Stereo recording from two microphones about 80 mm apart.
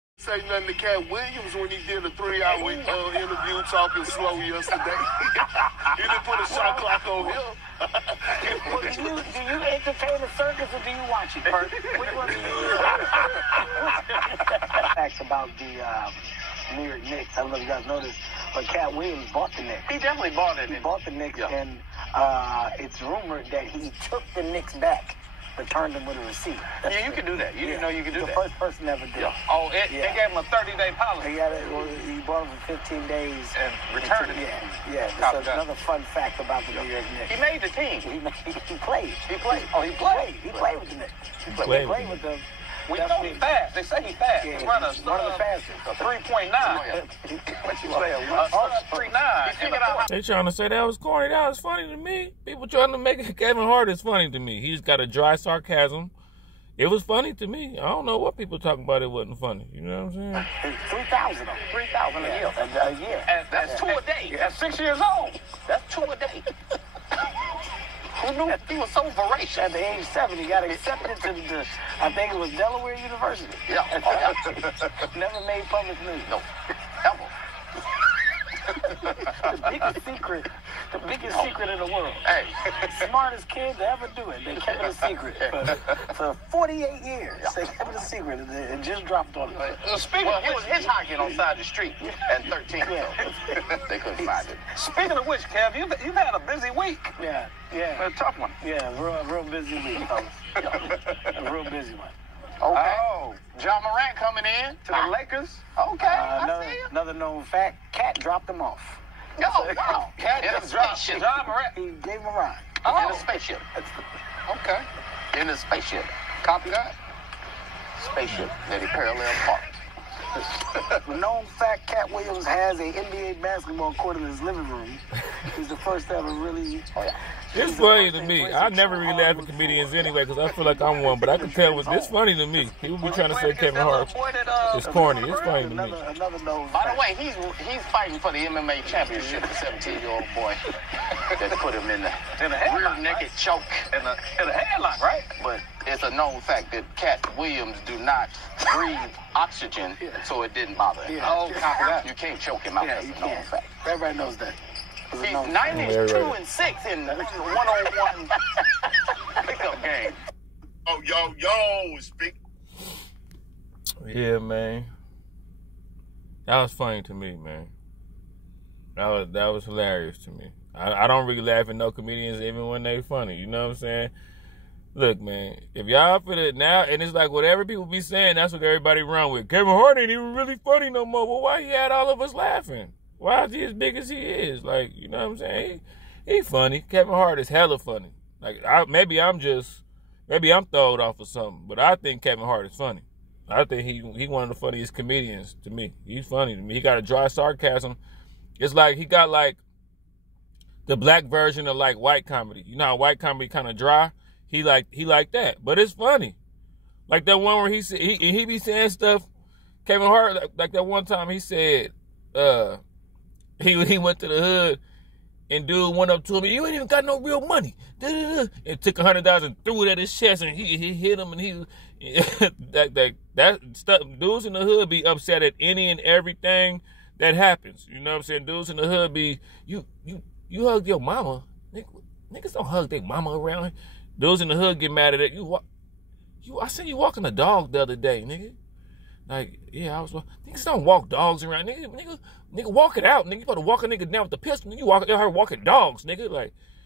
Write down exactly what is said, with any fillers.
Say nothing to Cat Williams when he did a three-hour uh, interview talking slow yesterday. He didn't put a shot clock on him. Well, do, you, do you entertain the circus or do you watch it, Bert? Which one do you do? Facts about the uh, New York Knicks. I don't know if you guys know this, but Cat Williams bought the Knicks. He definitely bought it. He bought the Knicks, yeah. and uh, it's rumored that he took the Knicks back. Returned them with a receipt. That's yeah, you can do that. You yeah. didn't know you could do the that. The first person ever did. Yeah. Oh, it, yeah. they gave him a thirty-day policy. He, got it, well, he bought them for fifteen days. And returned it. Yeah, yeah. So it's another fun fact about the yeah. New York Knicks. He made the team. He, made, he played. He played. Oh, he played. He played with the Knicks. He played, he played with them. We That's know he's fast. They say he's fast. Yeah, he's one of the fastest. three point nine. What you say? three nine. They trying to say that was corny. That was funny to me. People trying to make Kevin Hart is funny to me. He's got a dry sarcasm. It was funny to me. I don't know what people talking about. It wasn't funny. You know what I'm saying? Three thousand. Three thousand a year. A year. And that's two a day. At six years old, that's two a day. Who knew he was so voracious? At the age seven, he got accepted to the, I think it was Delaware University. Yeah. Oh, yeah. Never made public news. No. Ever. The biggest secret, the biggest oh. secret in the world. Hey. Smartest kid to ever do it. They kept it a secret for, for forty-eight years. Yeah. They kept it a secret and it just dropped on them. Uh, speaking well, of, he was hitchhiking on the side of the street at thirteen. Yeah. They couldn't find it. Speaking of which, Kev, you've, you've had a busy week. Yeah, yeah. A tough one. Yeah, real, real busy week, folks. A real busy one. Okay. Oh, John Morant coming in to the ah. Lakers. Okay, uh, another, I see you. Another known fact, Cat dropped him off. Yo, so, no. Cat in a spaceship. John Morant. He gave him a ride. Oh. In a spaceship. Okay. In a spaceship. Copy that? Spaceship that he parallel parked. Known fact, Cat Williams has a N B A basketball court in his living room. He's the first to ever really... Oh, yeah. It's funny to me. I never really laugh at comedians anyway because I feel like I'm one, but I can tell it's this funny to me. People be trying to say Kevin Hart. It's corny. It's funny to me. By the way, he's he's fighting for the M M A championship, the seventeen-year-old boy that put him in the, in the rear naked choke. In a, in a headlock, right? But it's a known fact that Cat Williams do not breathe oxygen, so it didn't bother him. Oh, copy that. You can't choke him out. That's a known fact. Everybody knows that. He's ninety-two and six in the one-on-one pickup game. Oh, yo, yo, speak. Yeah, man. That was funny to me, man. That was that was hilarious to me. I, I don't really laugh at no comedians even when they funny. You know what I'm saying? Look, man, if y'all for it now, and it's like whatever people be saying, that's what everybody run with. Kevin Hart ain't even really funny no more. Well, why he had all of us laughing? Why is he as big as he is? Like, you know what I'm saying? He, he funny. Kevin Hart is hella funny. Like, I, maybe I'm just, maybe I'm throwed off or something, but I think Kevin Hart is funny. I think he he one of the funniest comedians to me. He's funny to me. He got a dry sarcasm. It's like he got like the black version of like white comedy. You know how white comedy kind of dry? He like he like that, but it's funny. Like that one where he he he be saying stuff. Kevin Hart like, like that one time he said. uh He he went to the hood, and dude went up to him. You ain't even got no real money. Da-da-da. And took a hundred thousand, threw it at his chest, and he he hit him. And he that that that stuff. Dudes in the hood be upset at any and everything that happens. You know what I'm saying? Dudes in the hood be you you you hugged your mama. Niggas don't hug their mama around. Dudes in the hood get mad at it. You you I seen you walking a dog the other day, nigga. Like, yeah, I was, niggas don't walk dogs around. Nigga, nigga, nigga, walk it out. Nigga, you supposed to walk a nigga down with the pistol. You walk out here walking dogs, nigga. Like,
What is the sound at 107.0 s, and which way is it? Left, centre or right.
Speech, centre.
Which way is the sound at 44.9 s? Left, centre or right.
Centre.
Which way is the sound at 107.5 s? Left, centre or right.
Centre.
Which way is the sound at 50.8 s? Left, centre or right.
Left.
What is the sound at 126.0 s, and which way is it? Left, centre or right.
Speech, centre.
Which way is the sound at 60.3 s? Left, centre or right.
Centre.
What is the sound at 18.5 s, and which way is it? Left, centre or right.
Speech, centre.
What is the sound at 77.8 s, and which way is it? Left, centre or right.
Snicker, centre.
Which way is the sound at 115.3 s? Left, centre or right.
Centre.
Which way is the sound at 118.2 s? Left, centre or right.
Centre.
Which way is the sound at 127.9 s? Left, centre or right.
Left.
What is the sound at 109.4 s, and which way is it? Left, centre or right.
Speech, centre.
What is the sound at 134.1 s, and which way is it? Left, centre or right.
Speech, centre.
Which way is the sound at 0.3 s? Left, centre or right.
Right.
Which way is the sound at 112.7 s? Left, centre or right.
Centre.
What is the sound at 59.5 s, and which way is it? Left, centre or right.
Speech, left.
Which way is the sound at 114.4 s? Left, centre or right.
Centre.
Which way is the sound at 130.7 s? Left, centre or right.
Left.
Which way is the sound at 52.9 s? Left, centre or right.
Left.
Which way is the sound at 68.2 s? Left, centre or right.
Centre.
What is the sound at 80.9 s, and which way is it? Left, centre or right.
Speech, centre.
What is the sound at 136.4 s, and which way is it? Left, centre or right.
Speech, centre.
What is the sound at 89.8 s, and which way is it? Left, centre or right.
Speech, centre.